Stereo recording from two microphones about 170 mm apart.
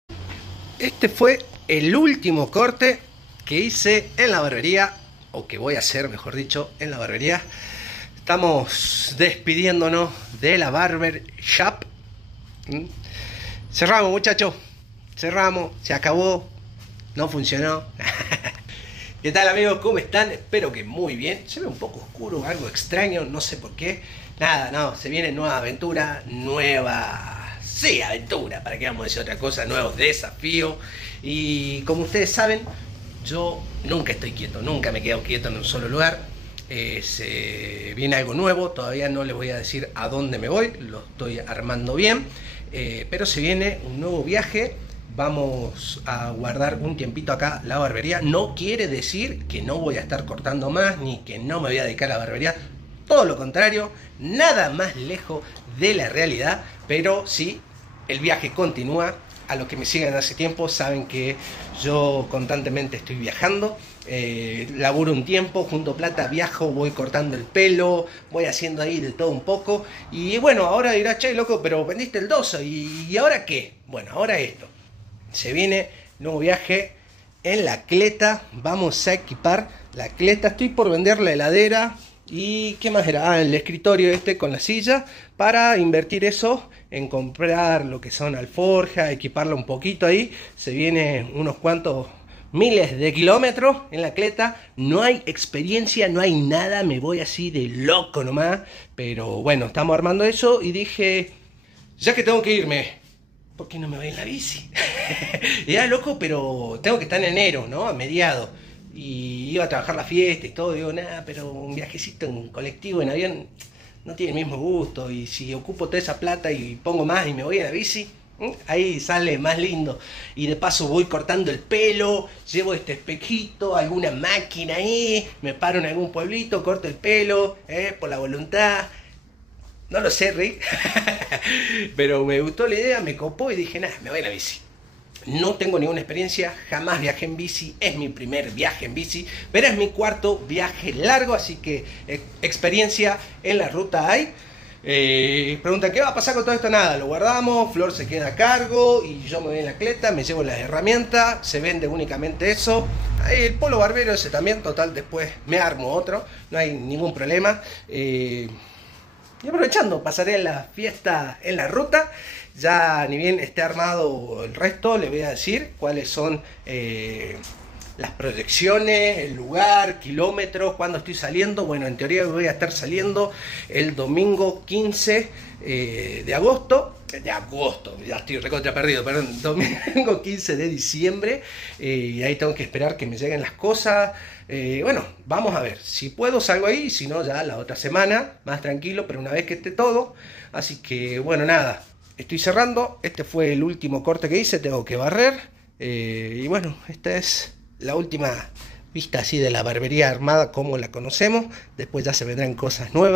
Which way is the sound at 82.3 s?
35° right (ahead or behind).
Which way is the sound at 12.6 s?
15° right (ahead or behind).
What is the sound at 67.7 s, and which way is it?
Speech, 5° right (ahead or behind).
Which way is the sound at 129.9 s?
5° right (ahead or behind).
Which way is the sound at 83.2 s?
10° right (ahead or behind).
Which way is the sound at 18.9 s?
Centre (ahead or behind).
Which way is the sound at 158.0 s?
20° right (ahead or behind).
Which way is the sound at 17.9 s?
10° right (ahead or behind).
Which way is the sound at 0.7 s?
10° right (ahead or behind).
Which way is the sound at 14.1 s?
20° right (ahead or behind).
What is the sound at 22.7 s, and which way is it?
A man's voice, 5° right (ahead or behind).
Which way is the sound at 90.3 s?
10° right (ahead or behind).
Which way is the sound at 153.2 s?
25° right (ahead or behind).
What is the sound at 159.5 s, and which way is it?
Speech, 15° right (ahead or behind).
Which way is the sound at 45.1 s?
5° right (ahead or behind).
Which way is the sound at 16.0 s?
20° right (ahead or behind).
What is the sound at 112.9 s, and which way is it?
Speech, centre (ahead or behind).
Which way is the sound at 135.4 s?
Centre (ahead or behind).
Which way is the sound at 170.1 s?
10° right (ahead or behind).